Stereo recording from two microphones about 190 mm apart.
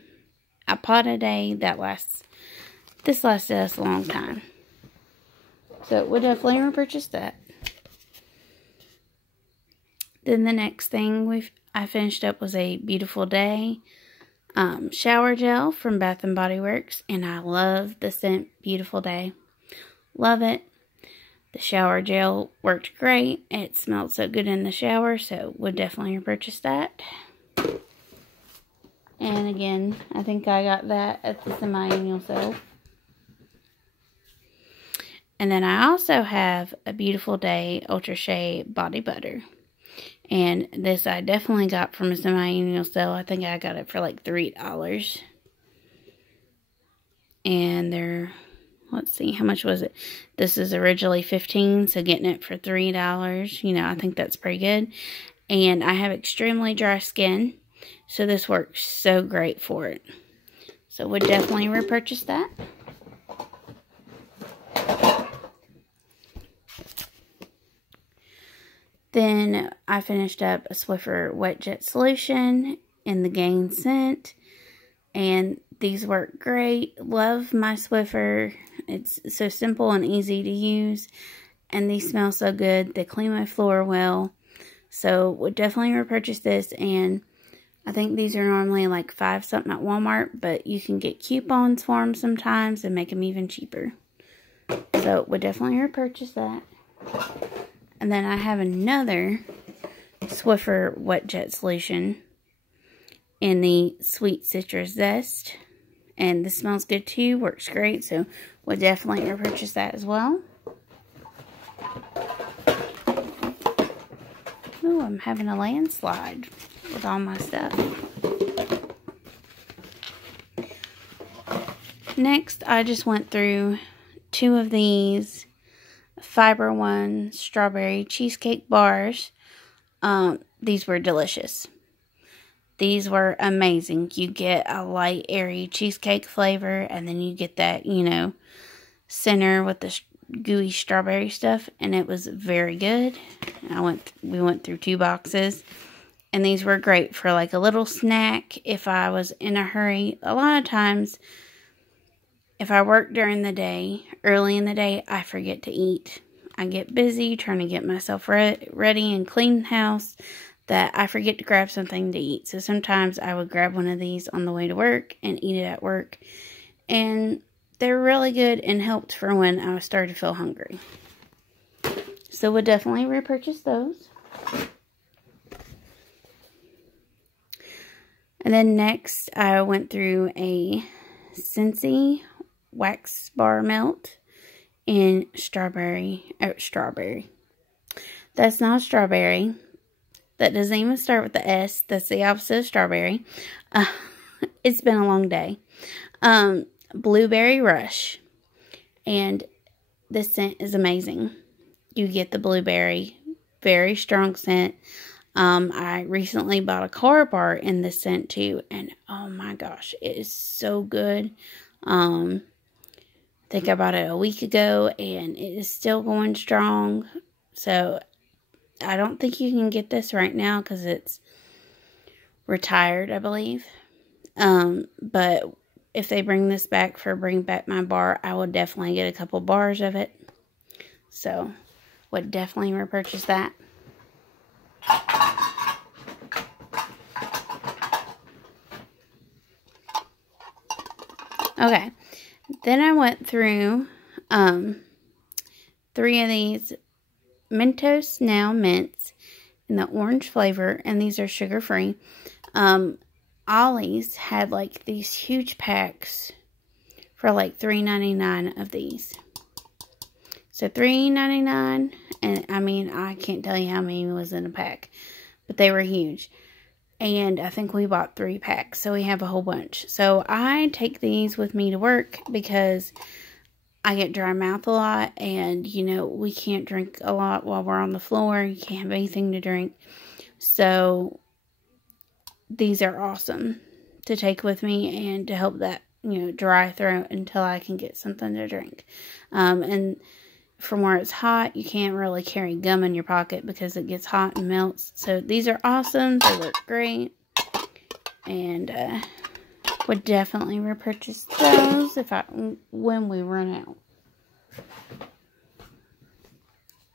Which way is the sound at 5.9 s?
15° left (ahead or behind).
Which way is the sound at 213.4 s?
10° right (ahead or behind).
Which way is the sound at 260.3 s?
10° right (ahead or behind).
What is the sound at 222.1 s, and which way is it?
Speech, 10° right (ahead or behind).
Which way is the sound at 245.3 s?
5° right (ahead or behind).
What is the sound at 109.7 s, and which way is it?
Speech, 5° right (ahead or behind).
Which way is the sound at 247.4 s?
5° right (ahead or behind).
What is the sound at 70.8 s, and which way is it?
Speech, 10° right (ahead or behind).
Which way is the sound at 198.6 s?
10° right (ahead or behind).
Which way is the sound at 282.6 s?
5° right (ahead or behind).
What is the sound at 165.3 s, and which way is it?
Speech, 10° right (ahead or behind).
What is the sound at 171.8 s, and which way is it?
Speech, 10° right (ahead or behind).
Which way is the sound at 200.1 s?
15° right (ahead or behind).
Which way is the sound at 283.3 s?
10° right (ahead or behind).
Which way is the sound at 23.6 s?
10° right (ahead or behind).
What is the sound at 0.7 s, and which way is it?
Speech, 10° right (ahead or behind).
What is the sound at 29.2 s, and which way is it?
Speech, 35° left (ahead or behind).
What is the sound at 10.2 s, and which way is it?
Speech, 5° right (ahead or behind).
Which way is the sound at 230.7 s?
5° right (ahead or behind).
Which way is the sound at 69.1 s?
10° right (ahead or behind).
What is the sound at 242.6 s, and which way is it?
Speech, 5° right (ahead or behind).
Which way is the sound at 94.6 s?
20° right (ahead or behind).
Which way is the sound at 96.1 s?
25° left (ahead or behind).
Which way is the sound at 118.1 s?
25° right (ahead or behind).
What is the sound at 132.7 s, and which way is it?
Speech, 5° right (ahead or behind).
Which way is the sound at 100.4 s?
10° right (ahead or behind).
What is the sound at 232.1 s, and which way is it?
Speech, 5° right (ahead or behind).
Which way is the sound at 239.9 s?
15° right (ahead or behind).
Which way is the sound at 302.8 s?
20° left (ahead or behind).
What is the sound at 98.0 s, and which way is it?
Speech, centre (ahead or behind).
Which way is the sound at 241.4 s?
5° right (ahead or behind).